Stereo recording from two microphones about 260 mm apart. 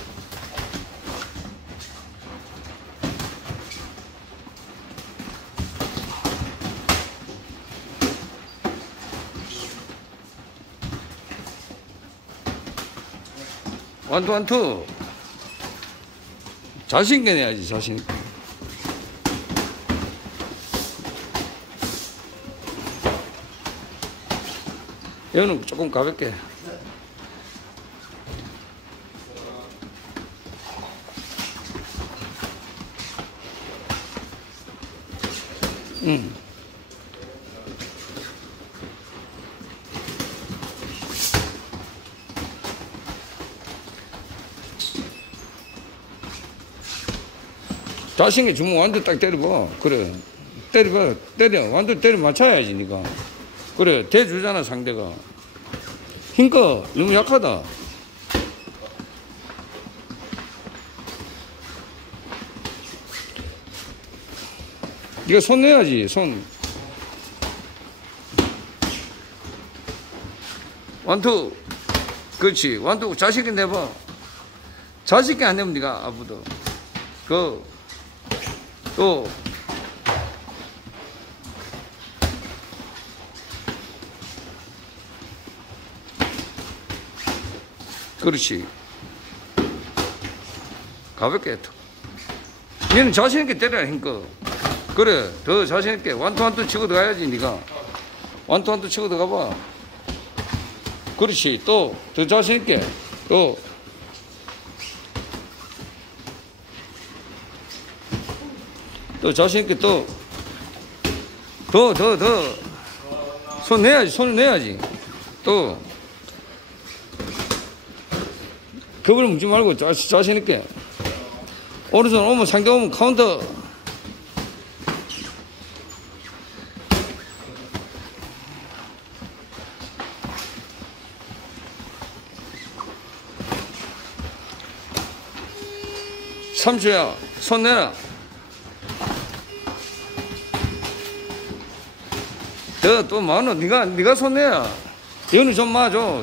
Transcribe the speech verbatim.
원투 원투. 자신있게 내야지, 자신있게. 여기는 조금 가볍게. 응. 자신있게 주먹 완전 딱 때려봐. 그래. 때려봐. 때려. 완전 때려 맞춰야지, 니가. 그래. 대주잖아, 상대가. 힘껏. 너무 약하다. 니가 손 내야지, 손. 원투. 그렇지. 원투. 자신있게 내봐. 자신있게 안 내면 니가 아프다. 그. 또 그렇지. 가볍게 더. 얘는 자신있게 때려야 힘껏. 그래. 더 자신있게 완투 완투 치고 들어가야지 니가. 완투 완투 치고 들어가봐. 그렇지. 또 더 자신있게. 또 또 자신있게 또 더 더 더 손 내야지. 손을 내야지. 또 겁을 먹지 말고 자, 자신있게. 오른손 오면 상대 오면 카운터. 삼 초야. 손 내라. 너 또 많어. 니가 니가 손 내야. 이거는 좀 맞아.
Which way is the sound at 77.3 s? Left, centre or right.
Centre.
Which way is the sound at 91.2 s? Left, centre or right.
Centre.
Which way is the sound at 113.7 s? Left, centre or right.
Centre.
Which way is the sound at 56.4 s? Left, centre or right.
Left.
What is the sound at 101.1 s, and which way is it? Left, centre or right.
Speech, left.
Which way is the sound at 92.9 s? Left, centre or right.
Centre.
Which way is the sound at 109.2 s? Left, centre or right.
Left.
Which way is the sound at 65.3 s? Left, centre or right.
Left.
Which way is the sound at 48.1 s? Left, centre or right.
Left.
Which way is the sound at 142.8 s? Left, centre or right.
Centre.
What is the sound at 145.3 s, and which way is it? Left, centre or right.
A man's voice, left.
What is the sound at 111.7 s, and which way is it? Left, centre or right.
Speech, centre.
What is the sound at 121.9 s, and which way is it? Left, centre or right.
A man's voice, left.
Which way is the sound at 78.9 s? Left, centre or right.
Centre.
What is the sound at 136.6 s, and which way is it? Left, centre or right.
Speech, centre.